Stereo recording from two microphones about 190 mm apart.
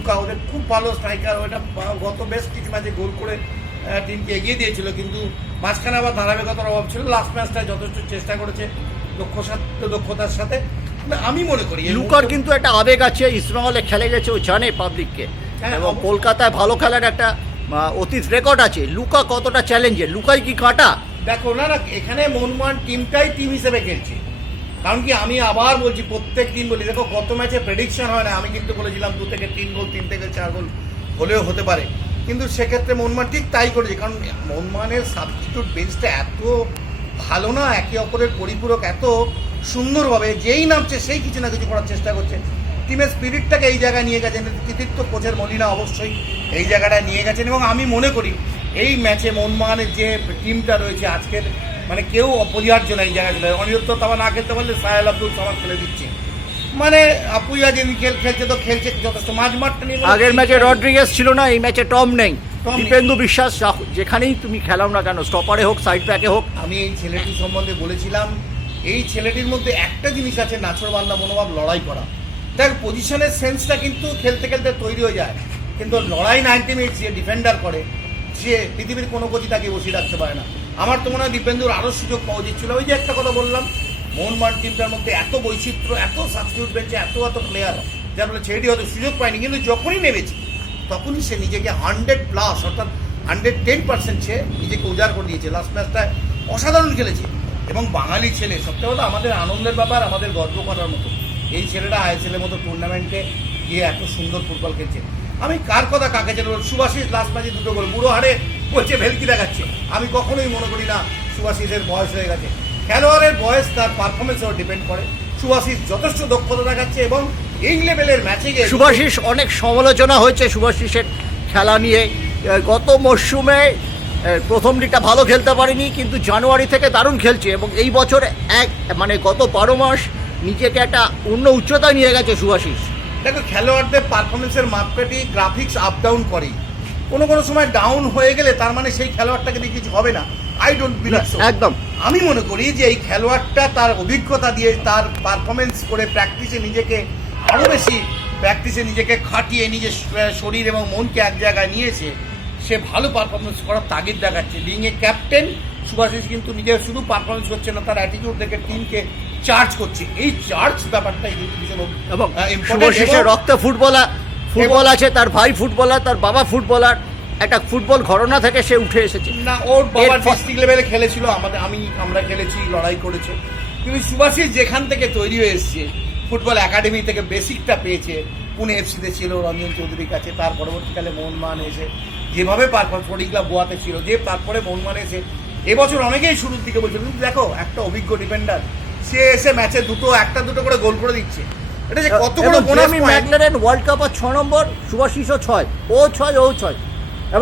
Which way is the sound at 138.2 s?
25° left (ahead or behind).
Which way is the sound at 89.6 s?
10° right (ahead or behind).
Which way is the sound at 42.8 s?
5° left (ahead or behind).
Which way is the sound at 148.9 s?
Centre (ahead or behind).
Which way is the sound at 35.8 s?
Centre (ahead or behind).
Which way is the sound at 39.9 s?
5° left (ahead or behind).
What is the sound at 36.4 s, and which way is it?
A child's voice, 25° left (ahead or behind).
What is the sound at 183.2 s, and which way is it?
Speech, 10° right (ahead or behind).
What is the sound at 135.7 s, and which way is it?
A man's voice, 25° left (ahead or behind).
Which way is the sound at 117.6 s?
10° right (ahead or behind).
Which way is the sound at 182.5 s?
10° left (ahead or behind).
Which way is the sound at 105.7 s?
5° right (ahead or behind).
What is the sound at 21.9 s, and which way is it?
A man's voice, 10° right (ahead or behind).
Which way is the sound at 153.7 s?
10° right (ahead or behind).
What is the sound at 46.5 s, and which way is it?
A man's voice, centre (ahead or behind).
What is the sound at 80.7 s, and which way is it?
Speech, 5° right (ahead or behind).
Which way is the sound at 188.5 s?
10° right (ahead or behind).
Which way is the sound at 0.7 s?
10° right (ahead or behind).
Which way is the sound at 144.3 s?
20° left (ahead or behind).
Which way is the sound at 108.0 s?
10° right (ahead or behind).